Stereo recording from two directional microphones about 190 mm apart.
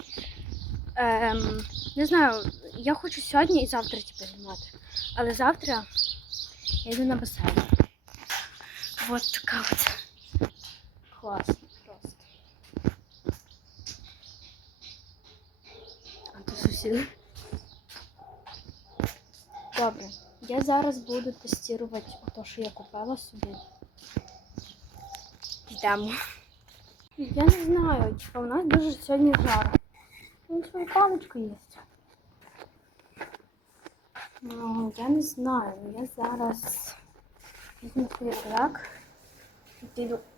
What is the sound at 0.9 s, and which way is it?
A woman's voice, 10° left (ahead or behind).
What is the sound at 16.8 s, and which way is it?
Speech, 20° left (ahead or behind).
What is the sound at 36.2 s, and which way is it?
A child's voice, 30° left (ahead or behind).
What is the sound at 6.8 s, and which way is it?
A woman's voice, 15° left (ahead or behind).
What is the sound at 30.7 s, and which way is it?
A child's voice, 20° left (ahead or behind).